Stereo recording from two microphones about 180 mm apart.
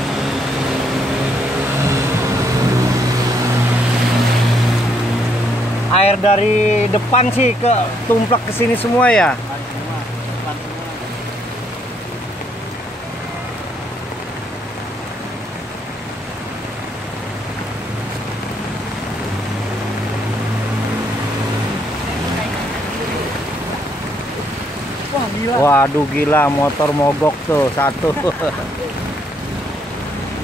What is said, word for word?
Air dari depan sih ke tumplak ke sini semua ya. Wah, gila. Waduh gila, motor mogok tuh satu.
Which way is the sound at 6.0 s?
35° left (ahead or behind).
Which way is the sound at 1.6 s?
15° right (ahead or behind).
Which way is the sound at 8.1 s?
10° left (ahead or behind).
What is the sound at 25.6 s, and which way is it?
Speech, 15° left (ahead or behind).